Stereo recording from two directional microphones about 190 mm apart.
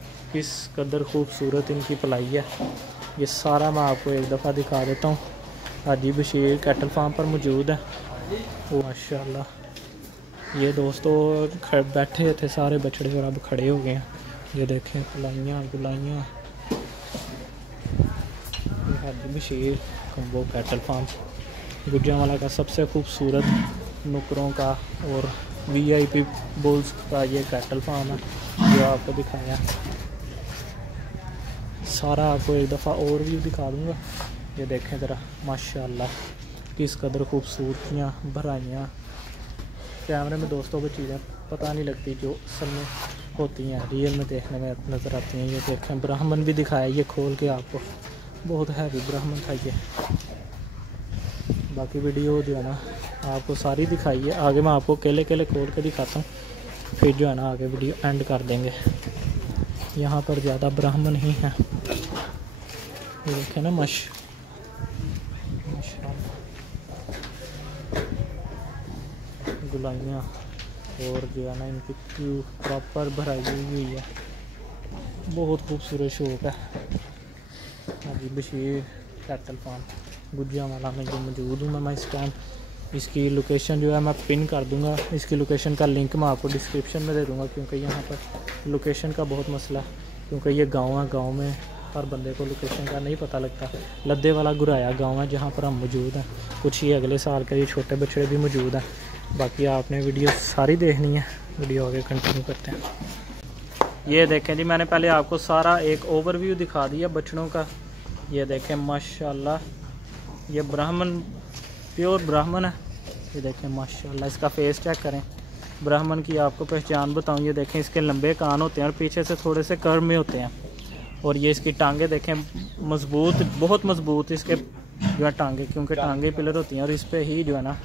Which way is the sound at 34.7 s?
15° right (ahead or behind).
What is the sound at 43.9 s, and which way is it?
Speech, 15° right (ahead or behind).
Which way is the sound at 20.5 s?
35° right (ahead or behind).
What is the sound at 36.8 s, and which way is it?
Speech, 30° right (ahead or behind).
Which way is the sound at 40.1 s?
5° right (ahead or behind).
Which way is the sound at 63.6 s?
40° right (ahead or behind).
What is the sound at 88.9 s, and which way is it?
Speech, 15° right (ahead or behind).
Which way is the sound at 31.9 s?
30° right (ahead or behind).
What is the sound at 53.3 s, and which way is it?
Speech, 25° right (ahead or behind).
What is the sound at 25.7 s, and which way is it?
Speech, 30° right (ahead or behind).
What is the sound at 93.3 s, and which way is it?
Speech, 10° right (ahead or behind).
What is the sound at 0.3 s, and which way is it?
Speech, centre (ahead or behind).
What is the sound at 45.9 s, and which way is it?
Speech, 25° right (ahead or behind).